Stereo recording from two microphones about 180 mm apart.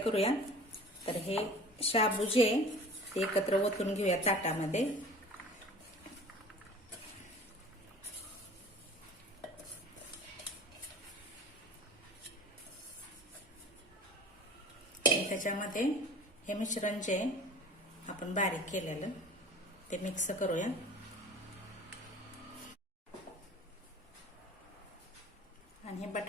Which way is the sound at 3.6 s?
35° left (ahead or behind).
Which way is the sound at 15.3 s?
45° left (ahead or behind).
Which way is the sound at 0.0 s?
35° left (ahead or behind).